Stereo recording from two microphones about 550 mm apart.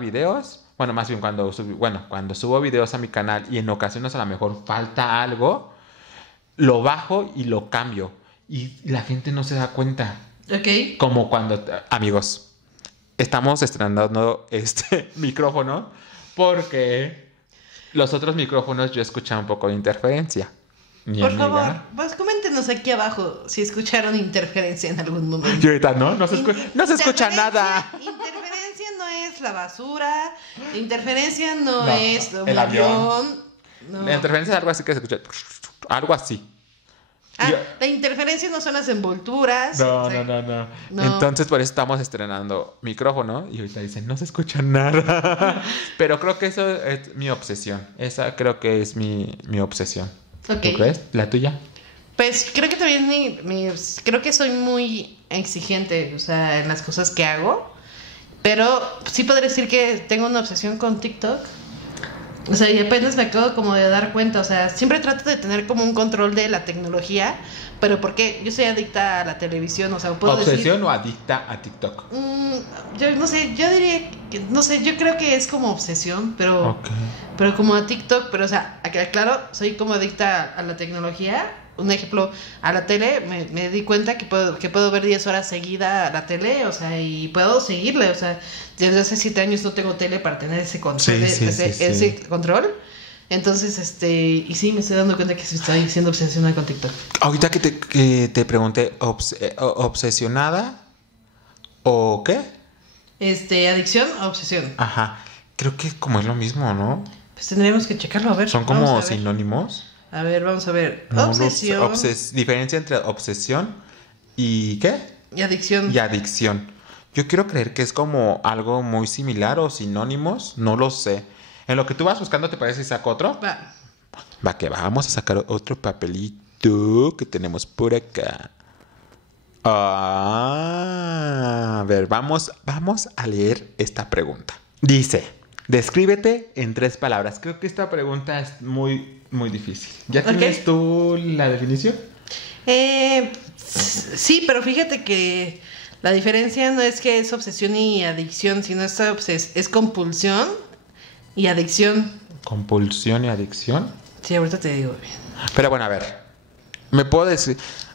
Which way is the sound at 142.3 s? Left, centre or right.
Right.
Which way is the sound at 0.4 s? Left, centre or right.
Left.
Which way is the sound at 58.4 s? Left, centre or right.
Right.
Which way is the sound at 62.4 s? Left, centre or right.
Right.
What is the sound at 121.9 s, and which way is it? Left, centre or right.
Speech, left.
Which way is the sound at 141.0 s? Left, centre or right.
Left.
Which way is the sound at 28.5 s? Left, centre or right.
Right.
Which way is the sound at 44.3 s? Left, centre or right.
Centre.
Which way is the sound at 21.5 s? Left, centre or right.
Right.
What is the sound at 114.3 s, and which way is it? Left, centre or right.
Speech, left.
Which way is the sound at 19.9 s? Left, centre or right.
Centre.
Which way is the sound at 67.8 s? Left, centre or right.
Right.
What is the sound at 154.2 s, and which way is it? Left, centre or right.
Speech, right.